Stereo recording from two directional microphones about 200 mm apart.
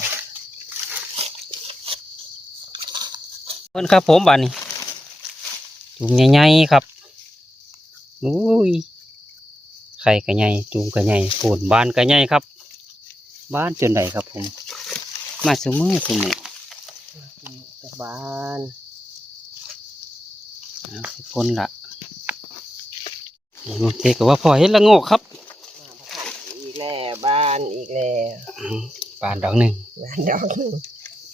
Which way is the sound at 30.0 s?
45° right (ahead or behind).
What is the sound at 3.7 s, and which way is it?
Speech, 5° left (ahead or behind).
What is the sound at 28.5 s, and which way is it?
Speech, 5° right (ahead or behind).